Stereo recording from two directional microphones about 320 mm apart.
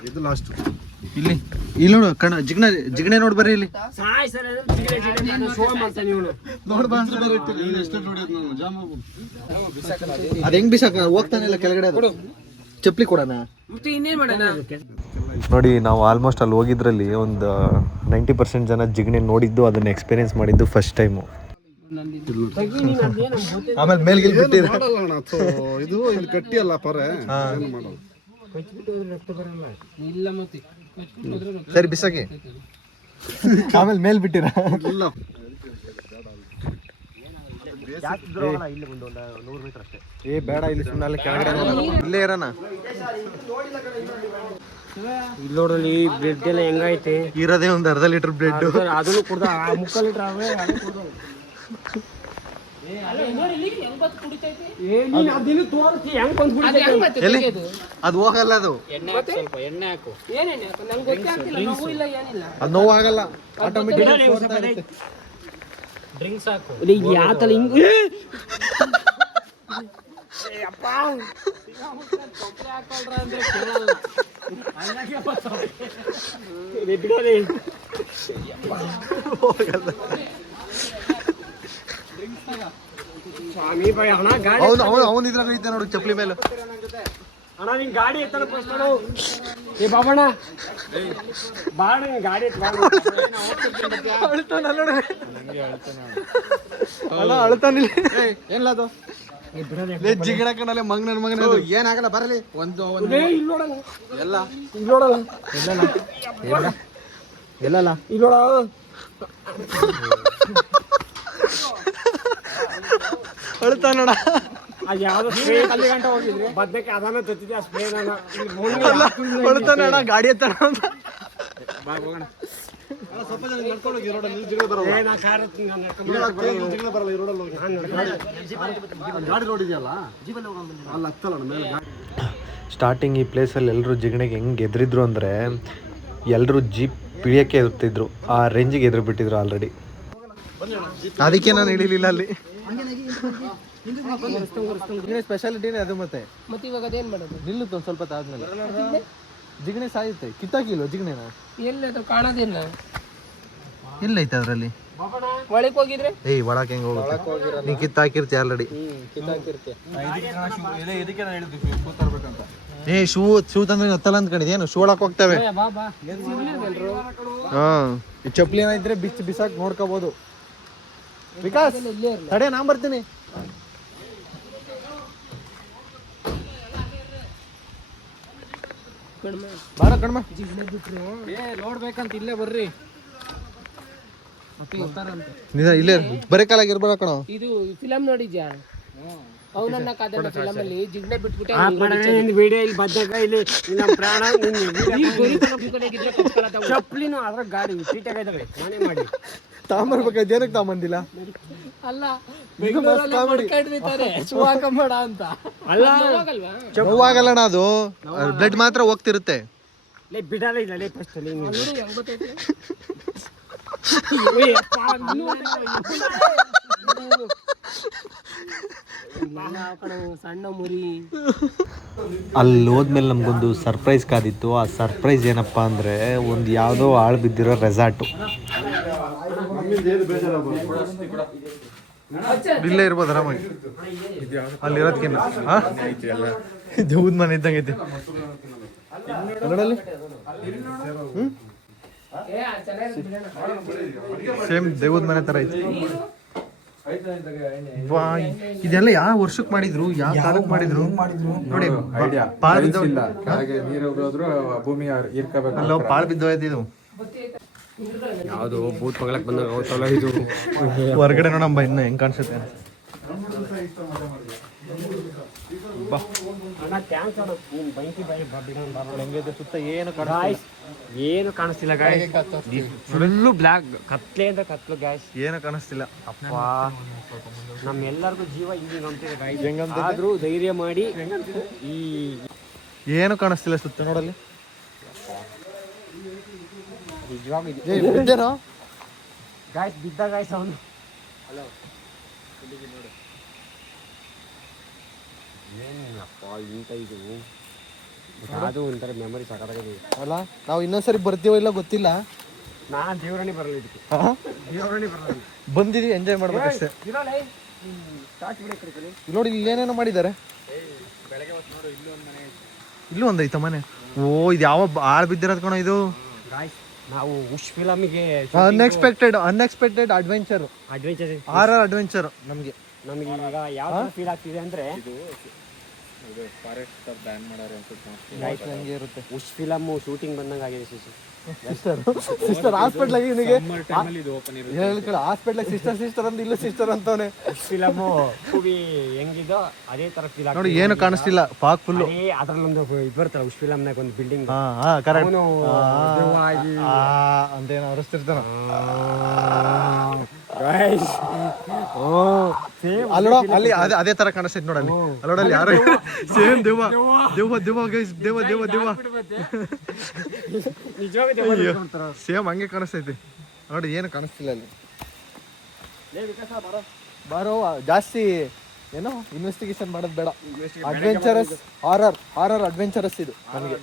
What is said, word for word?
ಇದು ಲಾಸ್ಟ್ ಇಲ್ಲಿ ಇಲ್ಲಿ ನೋಡು ಕಣ ಜಿಗ್ನ ಜಿಗ್ನೆ ನೋಡ್ ಬರ್ರಿ ಇಲ್ಲಿ ಸಾಯ್ ಸರ್ ಜಿಗ್ನೆ ಜಿಗ್ನೆ ಶೋ ಮಾಡ್ತಾನೆ ಇವನು ನೋಡ್ ಬಾಂಡ್ರೆ ಬೇರೆ ಇಟ್ಟಿಲ್ಲ ನೀನು ಎಷ್ಟು ನೋಡಿದ್ ನಾನು ಜಾಮ್ ಅದು ಹೆಂಗ್ ಬಿಸಾಕ ಹೋಗ್ತಾನೆ ಇಲ್ಲ ಕೆಳಗಡೆ ಅದು ಚಪ್ಪಲಿ ಕೊಡೋಣ ಮತ್ತೆ ಇನ್ನೇನ್ ಮಾಡೋಣ ನೋಡಿ ನಾವು ಆಲ್ಮೋಸ್ಟ್ ಅಲ್ಲಿ ಹೋಗಿದ್ರಲ್ಲಿ ಒಂದು ನೈಂಟಿ ಪರ್ಸೆಂಟ್ ಜನ ಜಿಗ್ನೆ ನೋಡಿದ್ದು ಅದನ್ನ ಎಕ್ಸ್ಪೀರಿಯನ್ಸ್ ಮಾಡಿದ್ದು ಫಸ್ಟ್ ಟೈಮು ಆಮೇಲೆ ಮೇಲ್ಗೆ ಬಿಟ್ಟಿರ ಇದು ಇಲ್ಲಿ ಗಟ್ಟಿ ಅಲ್ಲ ಪರೆ ಏನು ಮಾಡೋದು ಇಲ್ಲ ಮತ್ತೆ ಸರಿ ಬಿಸಾಕಿ ಆಮೇಲೆ ಮೇಲ್ ಬಿಟ್ಟಿರ ಇಲ್ಲ ಇಲ್ಲಿ ಒಂದು ನೂರು ಮೀಟರ್ ಅಷ್ಟೇ ಏ ಬೇಡ ಇಲ್ಲಿ ಸುಮ್ಮನೆ ಅಲ್ಲಿ ಕೆಳಗಡೆ ಇಲ್ಲೇ ಇರೋಣ ಇಲ್ಲಿ ನೋಡಲಿ ಬ್ರೆಡ್ ಎಲ್ಲ ಹೆಂಗೈತೆ ಇರೋದೇ ಒಂದು ಅರ್ಧ ಲೀಟರ್ ಬ್ರೆಡ್ ಅದನ್ನು ಕುಡ್ದ ಮುಕ್ಕಾಲು ಲೀಟರ್ ಅವೇ ಅದು ಹೋಗಲ್ಲ ಅದು ಅದು ನೋವು ಆಗಲ್ಲ ಆಟೋಮೆಟಿಕ್ ಡ್ರಿಂಕ್ಸ್ ಹಾಕು ಯಾತಲ್ಲ ಹಿಂಗ್ ಅವನು ಇದ್ರಾಗ ಇದ್ದ ನೋಡು ಚಪ್ಪಲಿ ಮೇಲೆ ಅಣ್ಣ ನಿನ್ ಗಾಡಿ ಎತ್ತಲ್ಲ ಫಸ್ಟ್ ಏ ಬಾಬಣ್ಣ ಬಾಣ ನಿನ್ ಗಾಡಿ ಅಳ್ತಾನಿಲ್ಲ ಏನ್ಲದು ಜಿಗಿಡಕನಲ್ಲೇ ಮಗ್ ನನ್ ಮಗನ ಏನಾಗಲ್ಲ ಬರಲಿ ಒಂದು ಎಲ್ಲ ಇಲ್ಲೋಡಲ್ಲ ಎಲ್ಲಲ್ಲ ಇಲ್ಲೋಡ ಅಳ್ತಾ ನೋಡ ಯಾವ್ದೋ ಸ್ಪ್ರೇ ಅಲ್ಲಿ ಗಂಟೆ ಹೋಗಿದ್ರಿ ಬದ್ದಕ್ಕೆ ಅದಾನ ತತ್ತಿದ್ದೆ ಆ ಸ್ಪ್ರೇ ನಾನು ಅಳ್ತಾ ನೋಡ ಗಾಡಿ ಎತ್ತಣ ಅಂತ ಬಾ ಹೋಗೋಣ ಅಲ್ಲ ಸ್ವಲ್ಪ ಜನ ನಡ್ಕೊಂಡು ಹೋಗಿ ರೋಡ್ ಅಲ್ಲಿ ಜಿಗಿಡ ಬರಲ್ಲ ಏ ನಾ ಕಾರ್ ಹತ್ತಿ ನಾನು ನಡ್ಕೊಂಡು ಜಿಗಿಡ ಬರಲ್ಲ ಈ ರೋಡ್ ಅಲ್ಲಿ ಹೋಗಿ ನಾನು ಗಾಡಿ ರೋಡ್ ಇದೆಯಲ್ಲ ಜೀವನ ಹೋಗೋಣ ಅಲ್ಲ ಹತ್ತಲ್ಲ ಮೇಲೆ ಗಾಡಿ ಸ್ಟಾರ್ಟಿಂಗ್ ಈ ಪ್ಲೇಸ್ ಅಲ್ಲಿ ಎಲ್ಲರೂ ಜಿಗಣೆಗೆ ಹೆಂಗ್ ಎದ್ರಿದ್ರು ಅಂದ್ರೆ ಎಲ್ಲರೂ ಜೀಪ್ ಪಿಳಿಯಕ್ಕೆ ಎದುರ್ತಿದ್ರು ಆ ರೇಂಜಿಗೆ ಎದುರು ಬಿಟ್ಟಿದ್ರು ಆಲ್ರೆಡಿ ಅದಕ್ಕೆ ನಾನು ಇಳಿಲಿಲ್ಲ ಅಲ್ಲಿ ಸ್ಪೆಷಾಲಿಟಿನೇ ಅದು ಮತ್ತೆ ಮತ್ತೆ ಇವಾಗ ಅದೇನ್ ಮಾಡೋದು ನಿಲ್ಲುತ್ತೆ ಒಂದ್ ಸ್ವಲ್ಪ ಆದ್ಮೇಲೆ ಜಿಗಣೆ ಸಾಯುತ್ತೆ ಕಿತ್ತಾಕಿಲ್ವ ಜಿಗಣೆನ ಎಲ್ಲದು ಕಾಣೋದಿಲ್ಲ ಎಲ್ಲೈತೆ ಅದ್ರಲ್ಲಿ ಒಳಕ್ ಹೋಗಿದ್ರೆ ಏಯ್ ಒಳಕ್ ಹೆಂಗ್ ಹೋಗುತ್ತೆ ನೀ ಕಿತ್ತಾಕಿರ್ತಿ ಆಲ್ರೆಡಿ ಕಿತ್ತಾಕಿರ್ತಿ ಇದಕ್ಕೆ ನಾನು ಹೇಳಿದ್ದು ಶೂ ತರಬೇಕಂತ ಏ ಶೂ ಶೂ ತಂದ್ರೆ ಹತ್ತಲ್ಲ ಅಂದ್ಕೊಂಡಿದ್ದೇನು ಶೂ ಒಳಕ್ ಹೋಗ್ತವೆ ಹಾ ಈ ಚಪ್ಪಲಿ ಏನಾದ್ರೆ ಬಿಚ್ಚಿ ಬಿಸಾಕ್ ನೋಡ್ಕೋಬಹುದು ವಿಕಾಸ್ ತಡೆ ನಾ ಬರ್ತೀನಿ ಬಾರ ಕಣ್ಮ ನೋಡ್ಬೇಕಂತ ಇಲ್ಲೇ ಬರ್ರಿ ಇಲ್ಲೇ ಬರೇ ಕಾಲಾಗಿ ಇರ್ಬೇಡ ಕಣ ಇದು ಫಿಲಂ ನೋಡಿದ್ಯಾ ಅವನನ್ನ ಕಾದಣ್ಣ ಫಿಲಂ ಅಲ್ಲಿ ಜಿಗ್ನೆ ಬಿಟ್ಬಿಟ್ಟೆ ಆ ಮಾಡನೆ ಈ ವಿಡಿಯೋ ಇಲ್ಲಿ ಬದ್ದಾಗ ಇಲ್ಲಿ ನಮ್ಮ ಪ್ರಾಣ ಈ ಗೋರಿ ಕೊನೆಗಿದ್ರೆ ಚಪ್ಪಲಿನ ಅದ್ರ ಗಾಡಿ ಟೀಟಾಗ ಇದಾವೆ ನಾನೇ ಮಾಡಿ ತಾಂಬರ್ಬೇಕಾಯ್ತು ಏನಕ್ಕೆ ತಾಂಬಂದಿಲ್ಲ ಅಲ್ಲ ನೋವಾಗಲ್ಲಣ್ಣ, ಅದು ಬ್ಲಡ್ ಮಾತ್ರ ಹೋಗ್ತಿರುತ್ತೆ. ಸಣ್ಣ ಮುರಿ ಅಲ್ಲಿ ಹೋದ್ಮೇಲೆ ನಮ್ಗೊಂದು ಸರ್ಪ್ರೈಸ್ ಕಾದಿತ್ತು. ಆ ಸರ್ಪ್ರೈಸ್ ಏನಪ್ಪಾ ಅಂದ್ರೆ ಒಂದು ಯಾವುದೋ ಹಾಳು ಬಿದ್ದಿರೋ ರೆಸಾರ್ಟು. ಇಲ್ಲೇ ಇರ್ಬೋದು ಆರಾಮಾಗಿ, ಅಲ್ಲಿ ಇರೋದಕ್ಕಿನ್ನ ದೇವ್ದ ಮನೆ ಇದ್ದಂಗೆ ಐತೆ ನೋಡಲ್ಲಿ. ಸೇಮ್ ದೇವ್ದ ಮನೆ ತರ ಐತಿ. ಇದೆಲ್ಲ ಯಾವ ವರ್ಷಕ್ಕೆ ಮಾಡಿದ್ರು, ಯಾವ ಕಾಲಕ್ಕೆ ಮಾಡಿದ್ರು ನೋಡಿ. ಪಾಳು ಬಿದ್ದೋಯ್ತು, ಅಲ್ಲ ಪಾಳು ಬಿದ್ದೋಯ್ತು. ಇದು ಯಾವ್ದು ಬೂತ್ ಪಗಲಕ್ ಬಂದ ಇದು ಹೊರಗಡೆ ನೋಡಂಬ ಇನ್ನು ಹೆಂಗ್ ಕಾಣಿಸುತ್ತೆ. ಸುತ್ತ ಏನು ಏನು ಕಾಣಿಸ್ತಿಲ್ಲ ಗಾಯ್ಸ್, ಫುಲ್ಲು ಬ್ಲ್ಯಾಕ್ ಕತ್ಲೆ ಅಂತ ಕತ್ಲು ಗಾಯ್ಸ್, ಏನು ಕಾಣಿಸ್ತಿಲ್ಲ. ಅಪ್ಪ ನಮ್ಮೆಲ್ಲರಿಗೂ ಜೀವ ಇಲ್ಲಿ ನಂಬ್ತಿದೆ ಗಾಯ್ಸ್. ಆದ್ರೂ ಧೈರ್ಯ ಮಾಡಿ ಈ ಏನು ಕಾಣಿಸ್ತಿಲ್ಲ ಸುತ್ತ ನೋಡಲ್ಲಿ. ನಿಜವಾಗ್ಲೂ ಗಾಯ್ಸ್ ಬಿದ್ದ ಗಾಯ್ಸ್ ಅವನು. ಹಲೋ ನೋಡಿ ಏನಪ್ಪ ಇಂತ ಇದು, ಅದು ಒಂಥರ ಮೆಮೊರಿ ಸಾಕಾಗಿದೆ ಅಲ್ಲ. ನಾವು ಇನ್ನೊಂದ್ಸರಿ ಬರ್ತೀವೋ ಇಲ್ಲ ಗೊತ್ತಿಲ್ಲ. ನಾನ್ ದೇವರಾಣಿ ಬರಲ್ಲ, ಇದಕ್ಕೆ ದೇವರಾಣಿ ಬರಲ್ಲ. ಬಂದಿದ್ದೀವಿ, ಎಂಜಾಯ್ ಮಾಡ್ಬೇಕಷ್ಟೇ. ನೋಡಿ ಇಲ್ಲಿ ಏನೇನೋ ಮಾಡಿದ್ದಾರೆ. ಇಲ್ಲೂ ಒಂದು ಐತ ಮನೆ. ಓ ಇದು ಯಾವ ಆಳ್ ಬಿದ್ದಿರೋದ್ ಕಣೋ ಇದು. ನಾವು ಉಶ್ ಫಿಲಮಿಗೆ unexpected unexpected adventure adventure R R adventure. ನಮಗೆ ನಮಗೆ ಈಗ ಯಾವ ಫೀಲ್ ಆಗ್ತಿದೆ ಅಂದ್ರೆ ಇದು ಫಾರೆಸ್ಟ್ ಬ್ಯಾನ್ ಮಾಡೋರು ಅನ್ಸುತ್ತೆ. ಹಂಗೆ ಇರುತ್ತೆ. ಉಶ್ ಫಿಲಮ್ ಶೂಟಿಂಗ್ ಬಂದಂಗೆ ಆಗಿದೆ ಸಿಸ್ಟರ್. ಸಿಸ್ಟರ್ ಹಾಸ್ಪಿಟಲ್ ಆಗಿ ನಿನಗೆ ಇದು ಓಪನ್ ಇರುತ್ತೆ. ಹೇಳ್ಕೊಳ್ಳ ಹಾಸ್ಪಿಟಲ್ ಆಗಿ ಸಿಸ್ಟರ್ ಸಿಸ್ಟರ್ ಅಂತ ಇಲ್ಲ ಸಿಸ್ಟರ್ ಅಂತಾನೆ. ಉಶ್ ಫಿಲಮ್ ಮೂವಿ ಹೆಂಗಿದೋ ಅದೇ ತರ ಫೀಲ್ ಆಗ್ತಿದೆ. ನೋಡಿ ಏನು ಕಾಣಿಸ್ತಿಲ್ಲ, ಪಾಕ್ ಫುಲ್. ಅದರಲ್ಲಿ ಒಂದು ಇದು ಬರ್ತಲ್ಲ ಉಶ್ ಫಿಲಮ್ ನಾಗ ಒಂದು ಬಿಲ್ಡಿಂಗ್. ಹಾ ಹಾ ಕರೆಕ್ಟ್. ಅವನು ದೇವಾಗಿ ಅಂತ ಏನೋ ಅರಸ್ತಿರ್ತಾನ. ಗೈಸ್ ಓ ಸೇಮ್ ಅಲ್ಲೋ ಅಲ್ಲಿ ಅದೇ ಅದೇ ತರ ಕಾಣಿಸ್ತೈತೆ ನೋಡಲ್ಲಿ. ಅಲ್ಲೋಡಲ್ಲಿ ಯಾರು ಸೇಮ್ ದೇವ ದೇವ ದೇವ ಗೈಸ್ ದೇವ ದೇವ ದೇವ ನಿಜವಾಗಿ ದೇವ ಅಂತಾರ. ಸೇಮ್ ಹಂಗೆ ಕಾಣಿಸ್ತೈತೆ ನೋಡಿ, ಏನು ಕಾಣಿಸ್ತಿಲ್ಲ ಅಲ್ಲಿ. ಲೇ ವಿಕಾಸ ಬಾರೋ ಬಾರೋ, ಜಾಸ್ತಿ ಏನೋ ಇನ್ವೆಸ್ಟಿಗೇಷನ್ ಮಾಡೋದು ಬೇಡ. ಅಡ್ವೆಂಚರಸ್ ಹಾರರ್ ಹಾರರ್ ಅಡ್ವೆಂಚರಸ್ ಇದು ನನಗೆ.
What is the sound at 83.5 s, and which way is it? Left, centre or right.
Speech, left.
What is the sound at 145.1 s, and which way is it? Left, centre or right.
Speech, centre.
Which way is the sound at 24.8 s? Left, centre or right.
Left.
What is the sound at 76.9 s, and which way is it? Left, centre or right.
Speech, left.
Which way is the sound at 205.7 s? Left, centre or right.
Left.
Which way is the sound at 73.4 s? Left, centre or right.
Centre.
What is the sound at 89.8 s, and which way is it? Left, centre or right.
Speech, left.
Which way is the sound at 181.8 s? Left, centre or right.
Centre.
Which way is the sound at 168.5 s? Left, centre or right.
Centre.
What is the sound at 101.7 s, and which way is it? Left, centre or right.
Speech, centre.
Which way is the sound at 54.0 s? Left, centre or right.
Left.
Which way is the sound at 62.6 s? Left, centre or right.
Centre.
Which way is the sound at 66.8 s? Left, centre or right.
Left.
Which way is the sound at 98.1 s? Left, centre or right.
Centre.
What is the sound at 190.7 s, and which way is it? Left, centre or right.
Speech, centre.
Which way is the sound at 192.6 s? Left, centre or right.
Centre.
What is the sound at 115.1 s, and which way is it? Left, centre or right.
A man's voice, centre.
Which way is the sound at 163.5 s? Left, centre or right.
Centre.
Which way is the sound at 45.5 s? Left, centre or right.
Centre.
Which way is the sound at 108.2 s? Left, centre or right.
Left.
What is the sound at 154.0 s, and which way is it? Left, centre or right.
Speech, centre.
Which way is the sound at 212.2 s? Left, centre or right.
Centre.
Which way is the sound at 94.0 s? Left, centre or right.
Centre.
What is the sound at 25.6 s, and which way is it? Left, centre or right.
Speech, left.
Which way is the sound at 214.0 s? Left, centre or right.
Centre.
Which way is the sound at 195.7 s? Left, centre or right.
Right.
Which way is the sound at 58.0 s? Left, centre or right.
Centre.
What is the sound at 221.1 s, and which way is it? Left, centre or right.
Speech, centre.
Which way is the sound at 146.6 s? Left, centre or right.
Centre.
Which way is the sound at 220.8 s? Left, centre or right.
Centre.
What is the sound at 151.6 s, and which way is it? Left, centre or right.
Speech, left.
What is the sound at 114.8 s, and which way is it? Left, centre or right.
Speech, centre.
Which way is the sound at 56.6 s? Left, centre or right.
Left.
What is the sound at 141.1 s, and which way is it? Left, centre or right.
Speech, centre.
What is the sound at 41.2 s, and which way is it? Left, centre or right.
Speech, left.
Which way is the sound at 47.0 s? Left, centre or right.
Centre.